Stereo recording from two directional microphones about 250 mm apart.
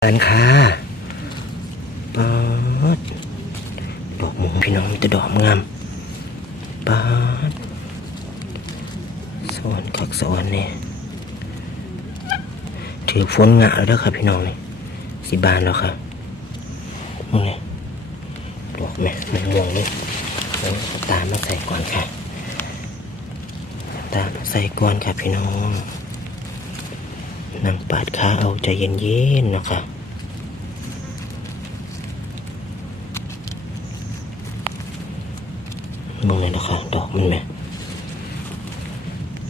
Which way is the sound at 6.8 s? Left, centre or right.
Left.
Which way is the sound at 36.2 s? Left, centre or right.
Left.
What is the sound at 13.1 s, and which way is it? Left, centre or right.
Speech, left.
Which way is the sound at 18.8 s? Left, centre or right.
Left.